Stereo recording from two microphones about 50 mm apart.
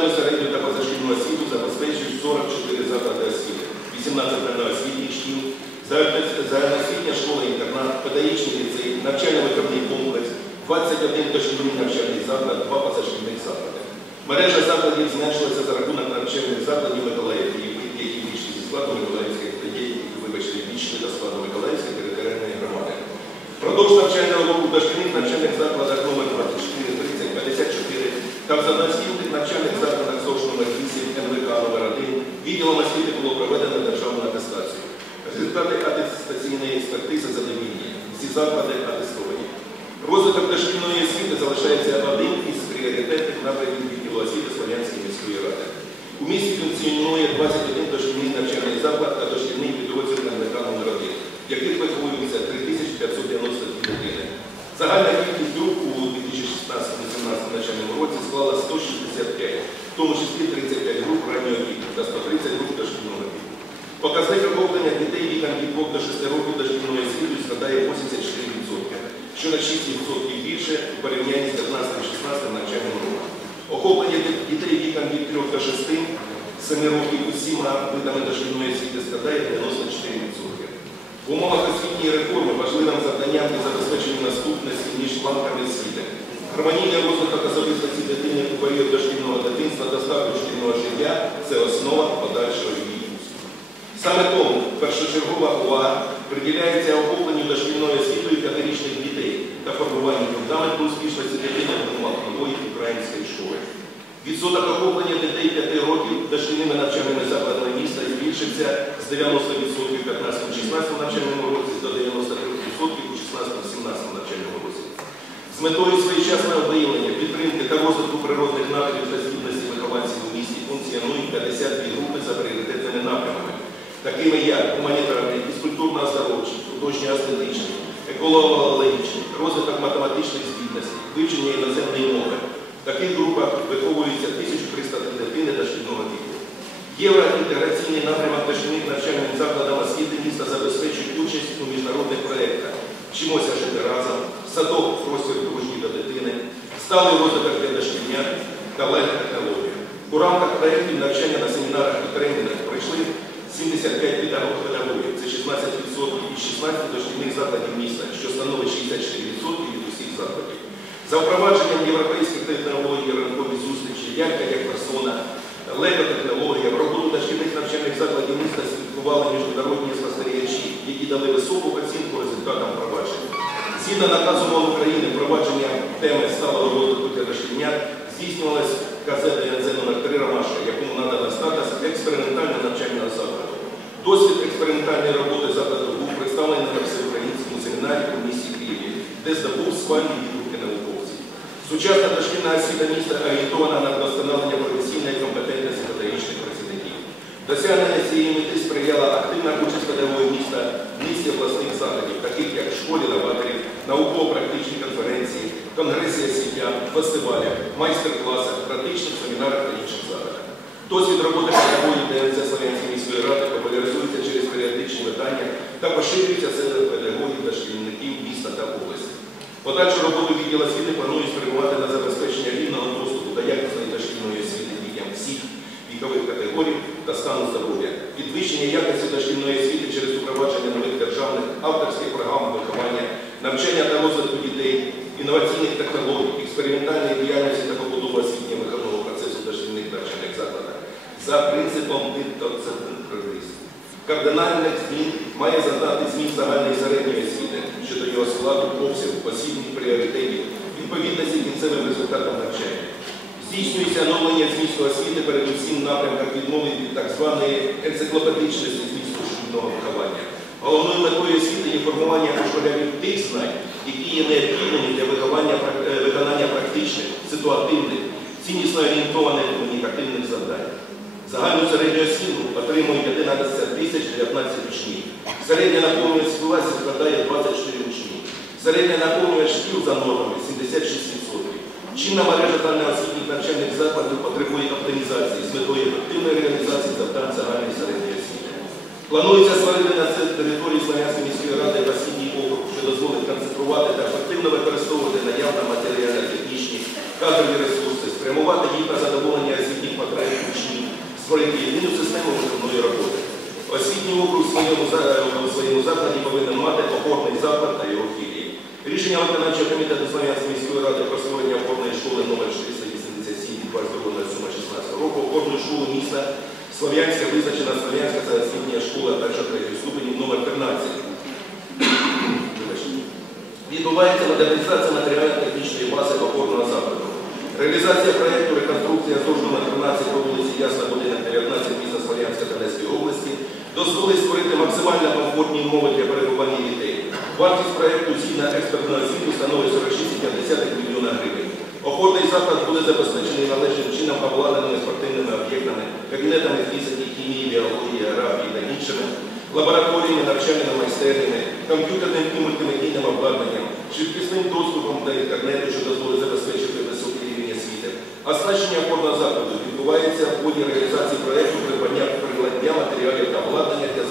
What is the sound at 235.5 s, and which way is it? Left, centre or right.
A man's voice, centre.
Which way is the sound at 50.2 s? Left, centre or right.
Centre.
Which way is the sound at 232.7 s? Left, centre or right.
Centre.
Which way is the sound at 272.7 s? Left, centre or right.
Centre.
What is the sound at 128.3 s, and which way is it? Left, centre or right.
A man's voice, centre.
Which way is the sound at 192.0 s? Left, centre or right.
Centre.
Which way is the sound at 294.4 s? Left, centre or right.
Centre.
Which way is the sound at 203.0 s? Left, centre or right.
Centre.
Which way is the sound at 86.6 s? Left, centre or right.
Centre.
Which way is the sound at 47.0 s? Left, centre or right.
Centre.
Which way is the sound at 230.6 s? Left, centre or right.
Centre.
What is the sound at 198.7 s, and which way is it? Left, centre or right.
A man's voice, centre.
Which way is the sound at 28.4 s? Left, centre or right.
Centre.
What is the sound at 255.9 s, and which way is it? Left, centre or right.
A man's voice, centre.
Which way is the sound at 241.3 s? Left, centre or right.
Centre.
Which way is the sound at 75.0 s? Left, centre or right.
Centre.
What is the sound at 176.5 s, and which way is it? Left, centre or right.
A man's voice, centre.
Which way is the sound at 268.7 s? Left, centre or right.
Centre.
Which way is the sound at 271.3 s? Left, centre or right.
Centre.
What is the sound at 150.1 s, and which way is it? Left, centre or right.
A man's voice, centre.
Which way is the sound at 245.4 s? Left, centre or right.
Centre.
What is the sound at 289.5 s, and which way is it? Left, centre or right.
A man's voice, centre.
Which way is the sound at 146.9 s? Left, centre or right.
Centre.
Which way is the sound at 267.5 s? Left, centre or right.
Centre.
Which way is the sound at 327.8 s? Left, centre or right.
Centre.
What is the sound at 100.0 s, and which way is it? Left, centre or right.
A man's voice, centre.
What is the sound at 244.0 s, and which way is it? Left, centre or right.
A man's voice, centre.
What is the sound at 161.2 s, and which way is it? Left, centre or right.
A man's voice, centre.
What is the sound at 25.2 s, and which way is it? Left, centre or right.
A man's voice, centre.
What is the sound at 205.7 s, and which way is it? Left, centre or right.
A man's voice, centre.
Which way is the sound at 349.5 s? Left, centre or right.
Centre.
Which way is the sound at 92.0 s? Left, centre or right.
Centre.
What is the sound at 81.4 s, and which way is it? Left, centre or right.
A man's voice, centre.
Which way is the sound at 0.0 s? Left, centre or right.
Centre.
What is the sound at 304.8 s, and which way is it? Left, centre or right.
Speech, centre.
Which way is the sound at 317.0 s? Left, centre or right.
Centre.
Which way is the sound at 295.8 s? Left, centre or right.
Centre.